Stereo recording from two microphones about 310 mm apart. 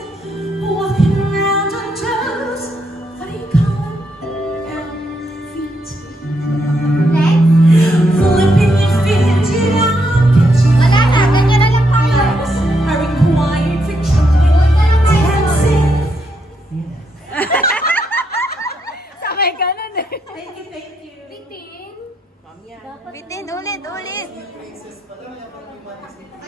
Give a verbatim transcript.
Walking around on toes, what do you call them? Feet. Legs? Flipping your fidget out, catching wala na, ganyan na lang tayo. Are required for children dancing. Sakay ka nun eh. Thank you, thank you. Bitin. Bitin, ulit, ulit.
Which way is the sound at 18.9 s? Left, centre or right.
Left.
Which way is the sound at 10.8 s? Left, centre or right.
Centre.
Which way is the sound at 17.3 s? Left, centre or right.
Centre.